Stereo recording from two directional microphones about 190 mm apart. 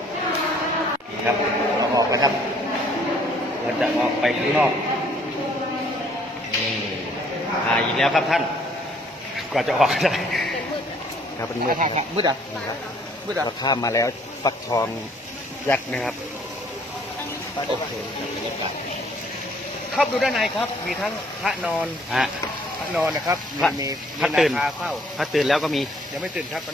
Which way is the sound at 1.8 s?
20° right (ahead or behind).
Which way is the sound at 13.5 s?
20° left (ahead or behind).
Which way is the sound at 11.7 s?
45° right (ahead or behind).